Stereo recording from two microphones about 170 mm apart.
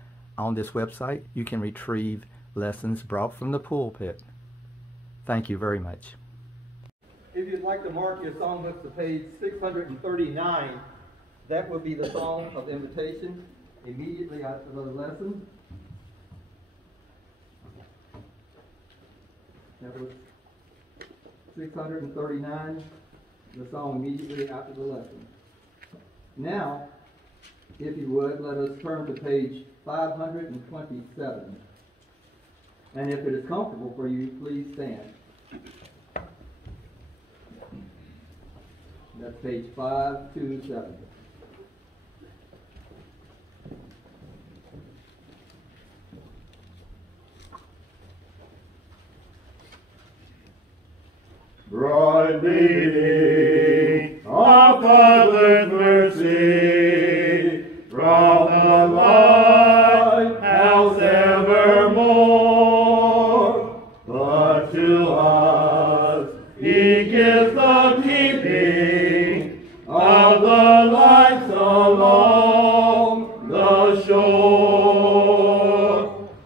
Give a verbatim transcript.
On this website, you can retrieve lessons brought from the pulpit. Thank you very much. If you'd like to mark your songbook to page six hundred thirty-nine, that would be the song of invitation immediately after the lesson. That was six hundred thirty-nine, the song immediately after the lesson. Now, if you would, let us turn to page five hundred twenty-seven. And if it is comfortable for you, please stand. That's page five twenty-seven. Broad leading of Father's mercy from the lighthouse evermore, but to us He gives the keeping of the lights along the shore.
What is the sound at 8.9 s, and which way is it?
A man's voice, 55° right (ahead or behind).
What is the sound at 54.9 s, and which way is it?
Mantra, 75° right (ahead or behind).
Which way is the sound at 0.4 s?
10° left (ahead or behind).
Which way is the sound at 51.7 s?
Centre (ahead or behind).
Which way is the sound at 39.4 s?
5° left (ahead or behind).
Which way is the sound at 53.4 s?
70° right (ahead or behind).